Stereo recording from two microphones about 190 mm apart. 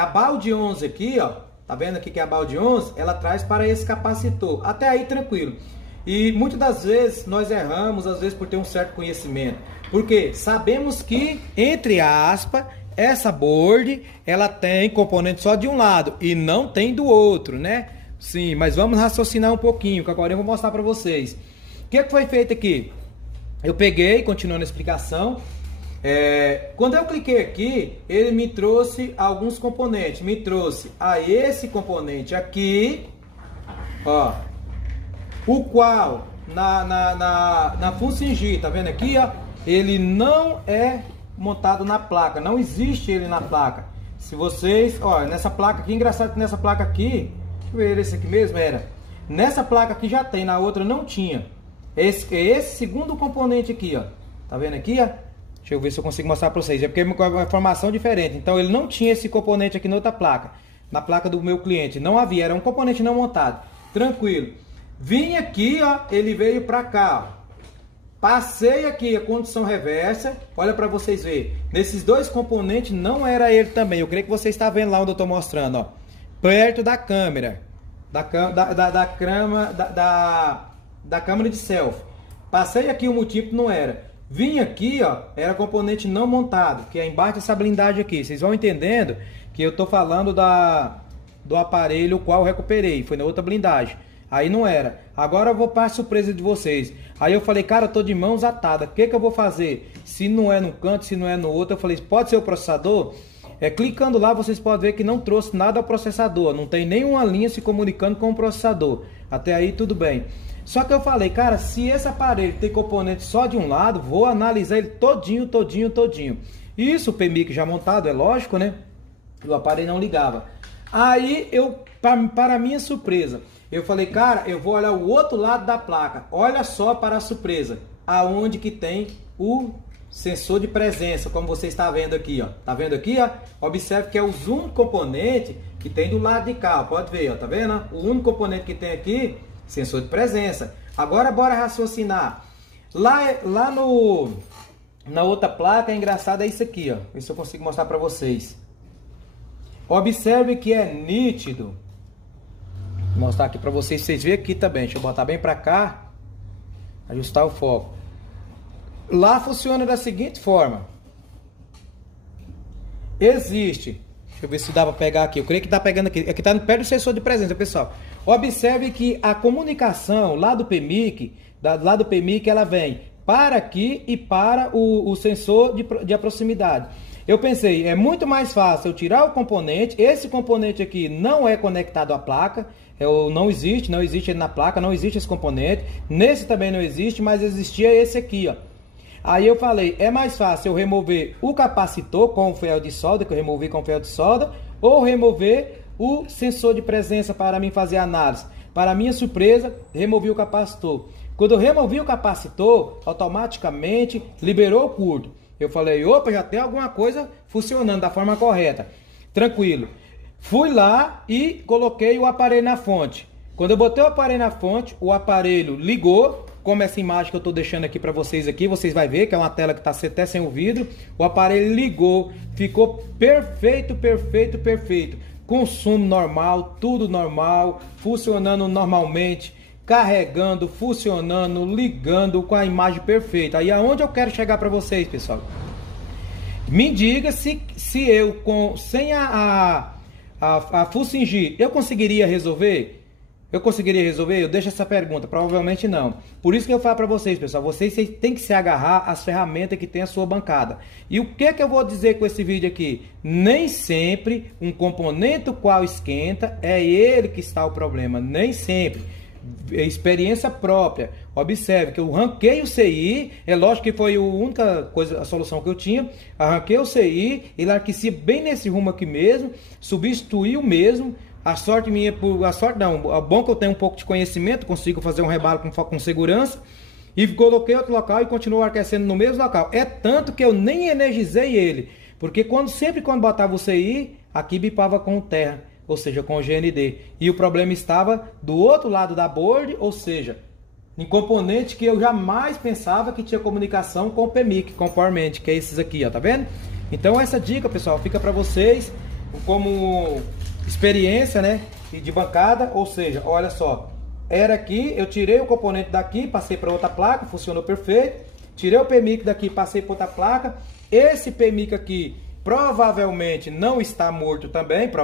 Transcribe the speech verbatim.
A balde onze aqui, ó, tá vendo aqui que é a balde onze? Ela traz para esse capacitor. Até aí tranquilo. E muitas das vezes nós erramos, às vezes por ter um certo conhecimento. Porque sabemos que, entre aspas, essa board, ela tem componente só de um lado e não tem do outro, né? Sim, mas vamos raciocinar um pouquinho, que agora eu vou mostrar para vocês. O que, que foi feito aqui? Eu peguei, continuando a explicação, é, quando eu cliquei aqui, ele me trouxe alguns componentes. Me trouxe a esse componente aqui, ó, o qual na, na, na, na Full-Singy, tá vendo aqui, ó, ele não é montado na placa, não existe ele na placa. Se vocês, ó, nessa placa aqui, engraçado que nessa placa aqui, deixa eu ver, esse aqui mesmo era, nessa placa aqui já tem, na outra não tinha. Esse, esse segundo componente aqui, ó, tá vendo aqui, ó? Deixa eu ver se eu consigo mostrar para vocês, é porque é uma informação diferente. Então ele não tinha esse componente aqui na outra placa, na placa do meu cliente, não havia, era um componente não montado. Tranquilo. Vim aqui, ó, ele veio para cá, ó. Passei aqui a condução reversa, olha para vocês verem. Nesses dois componentes não era ele também. Eu creio que você está vendo lá onde eu estou mostrando, ó, perto da câmera, da da da, da, crama, da, da da câmera de selfie. Passei aqui o múltiplo, não era. Vim aqui, ó, era componente não montado, que é embaixo dessa blindagem aqui. Vocês vão entendendo que eu estou falando da do aparelho o qual eu recuperei, foi na outra blindagem. Aí não era. Agora eu vou para a surpresa de vocês. Aí eu falei, cara, eu tô de mãos atadas. O que que eu vou fazer? Se não é num canto, se não é no outro. Eu falei, pode ser o processador? É, clicando lá, vocês podem ver que não trouxe nada ao processador. Não tem nenhuma linha se comunicando com o processador. Até aí tudo bem. Só que eu falei, cara, se esse aparelho tem componente só de um lado, vou analisar ele todinho, todinho, todinho. Isso, o P M I C já montado, é lógico, né? O aparelho não ligava. Aí eu, para minha surpresa, eu falei, cara, eu vou olhar o outro lado da placa. Olha só para a surpresa, aonde que tem o sensor de presença, como você está vendo aqui, ó. Tá vendo aqui, ó? Observe que é o único componente que tem do lado de cá, ó. Pode ver, ó, tá vendo? O único componente que tem aqui, sensor de presença. Agora bora raciocinar. Lá, lá no na outra placa, é engraçado, é isso aqui, ó. Ver se eu consigo mostrar para vocês. Observe que é nítido. Vou mostrar aqui para vocês, vocês verem aqui também. Deixa eu botar bem para cá, ajustar o foco. Lá funciona da seguinte forma. Existe. Deixa eu ver se dá para pegar aqui. Eu creio que tá pegando aqui. Aqui tá perto do sensor de presença, pessoal. Observe que a comunicação lá do P M I C, da, lá do P M I C, ela vem para aqui e para o, o sensor de, de proximidade. Eu pensei, é muito mais fácil eu tirar o componente. Esse componente aqui não é conectado à placa. Eu, não existe, não existe ele na placa, não existe esse componente. Nesse também não existe, mas existia esse aqui, ó. Aí eu falei, é mais fácil eu remover o capacitor com o ferro de solda, que eu removi com o ferro de solda, ou remover o sensor de presença para mim fazer análise. Para minha surpresa, removi o capacitor. Quando eu removi o capacitor, automaticamente liberou o curto. Eu falei, opa, já tem alguma coisa funcionando da forma correta. Tranquilo. Fui lá e coloquei o aparelho na fonte. Quando eu botei o aparelho na fonte, o aparelho ligou. Como essa imagem que eu estou deixando aqui para vocês aqui, vocês vão ver que é uma tela que está até sem o vidro. O aparelho ligou, ficou perfeito, perfeito, perfeito. Consumo normal, tudo normal, funcionando normalmente, carregando, funcionando, ligando com a imagem perfeita. Aí aonde eu quero chegar para vocês, pessoal? Me diga se, se eu, com, sem a, a, a, a Full-Syngee, eu conseguiria resolver? Eu conseguiria resolver? Eu deixo essa pergunta. Provavelmente não. Por isso que eu falo para vocês, pessoal. Vocês têm que se agarrar às ferramentas que tem a sua bancada. E o que que eu vou dizer com esse vídeo aqui? Nem sempre um componente qual esquenta é ele que está o problema. Nem sempre. Experiência própria. Observe que eu ranquei o C I. É lógico que foi a única coisa, a solução que eu tinha. Arranquei o C I. Ele aquecia bem nesse rumo aqui mesmo. Substituiu mesmo. A sorte minha, a sorte não, é bom que eu tenho um pouco de conhecimento, consigo fazer um rebalo com, com segurança. E coloquei outro local e continuo aquecendo no mesmo local. É tanto que eu nem energizei ele. Porque quando, sempre quando botava o C I, aqui bipava com terra, ou seja, com o G N D. E o problema estava do outro lado da board, ou seja, em componente que eu jamais pensava que tinha comunicação com o P M I C, com o PowerMent, que é esses aqui, ó, tá vendo? Então essa dica, pessoal, fica para vocês como experiência, né, de bancada, ou seja, olha só, era aqui, eu tirei o componente daqui, passei para outra placa, funcionou perfeito, tirei o P M I C daqui, passei para outra placa, esse P M I C aqui provavelmente não está morto também,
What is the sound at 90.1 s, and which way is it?
A man's voice, 60° left (ahead or behind).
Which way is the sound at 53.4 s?
45° left (ahead or behind).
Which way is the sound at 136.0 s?
60° left (ahead or behind).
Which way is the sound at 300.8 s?
60° left (ahead or behind).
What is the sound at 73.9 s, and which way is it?
Speech, 40° left (ahead or behind).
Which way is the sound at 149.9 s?
45° left (ahead or behind).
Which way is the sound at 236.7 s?
55° left (ahead or behind).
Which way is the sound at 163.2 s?
45° left (ahead or behind).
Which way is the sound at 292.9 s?
60° left (ahead or behind).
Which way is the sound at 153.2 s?
50° left (ahead or behind).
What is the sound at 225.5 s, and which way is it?
Speech, 50° left (ahead or behind).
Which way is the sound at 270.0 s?
55° left (ahead or behind).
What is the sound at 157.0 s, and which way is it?
Speech, 55° left (ahead or behind).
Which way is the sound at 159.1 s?
55° left (ahead or behind).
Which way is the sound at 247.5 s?
55° left (ahead or behind).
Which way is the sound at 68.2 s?
60° left (ahead or behind).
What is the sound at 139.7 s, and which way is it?
A man's voice, 55° left (ahead or behind).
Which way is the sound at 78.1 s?
60° left (ahead or behind).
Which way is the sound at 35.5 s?
65° left (ahead or behind).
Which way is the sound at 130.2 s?
60° left (ahead or behind).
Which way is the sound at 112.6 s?
55° left (ahead or behind).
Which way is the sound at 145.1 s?
50° left (ahead or behind).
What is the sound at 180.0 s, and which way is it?
Speech, 45° left (ahead or behind).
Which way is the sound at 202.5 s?
45° left (ahead or behind).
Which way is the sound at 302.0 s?
40° left (ahead or behind).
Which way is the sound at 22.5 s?
55° left (ahead or behind).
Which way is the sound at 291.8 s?
60° left (ahead or behind).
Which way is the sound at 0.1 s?
55° left (ahead or behind).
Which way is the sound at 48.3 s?
50° left (ahead or behind).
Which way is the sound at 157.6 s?
55° left (ahead or behind).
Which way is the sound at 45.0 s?
45° left (ahead or behind).